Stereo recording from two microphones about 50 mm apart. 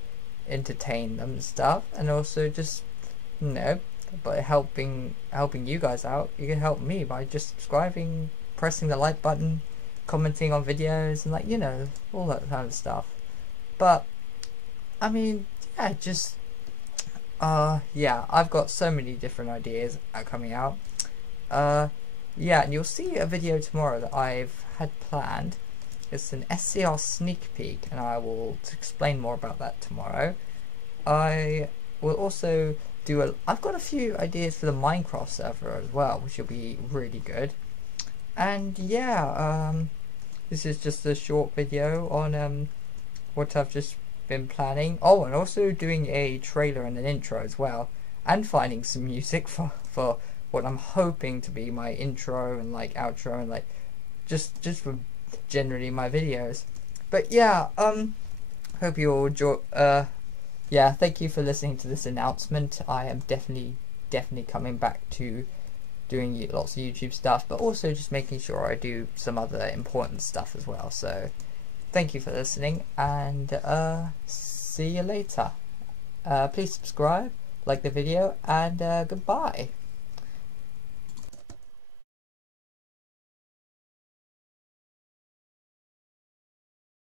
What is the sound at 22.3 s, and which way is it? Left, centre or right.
Speech, left.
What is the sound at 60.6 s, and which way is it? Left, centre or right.
Speech, left.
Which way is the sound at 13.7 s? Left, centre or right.
Left.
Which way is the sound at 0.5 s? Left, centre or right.
Left.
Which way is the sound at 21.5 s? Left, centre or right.
Left.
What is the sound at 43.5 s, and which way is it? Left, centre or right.
Speech, left.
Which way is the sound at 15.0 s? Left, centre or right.
Left.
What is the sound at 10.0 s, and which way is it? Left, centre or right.
Speech, left.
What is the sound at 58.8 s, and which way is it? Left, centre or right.
Speech, left.